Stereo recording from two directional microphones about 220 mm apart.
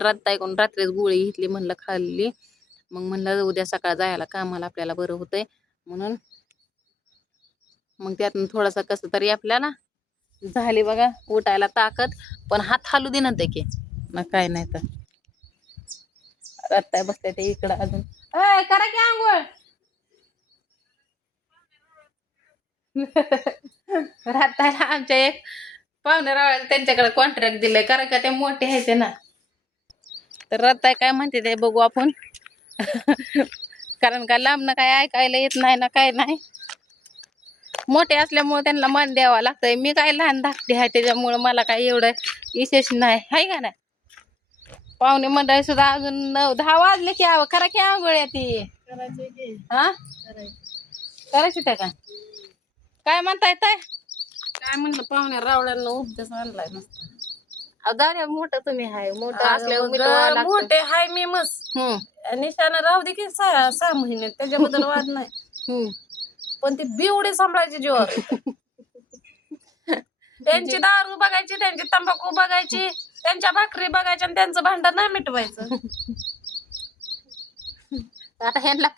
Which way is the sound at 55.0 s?
30° left (ahead or behind).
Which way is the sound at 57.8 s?
15° right (ahead or behind).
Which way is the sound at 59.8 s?
10° left (ahead or behind).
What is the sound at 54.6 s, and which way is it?
Speech, 45° left (ahead or behind).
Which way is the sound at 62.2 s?
10° left (ahead or behind).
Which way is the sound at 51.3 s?
10° left (ahead or behind).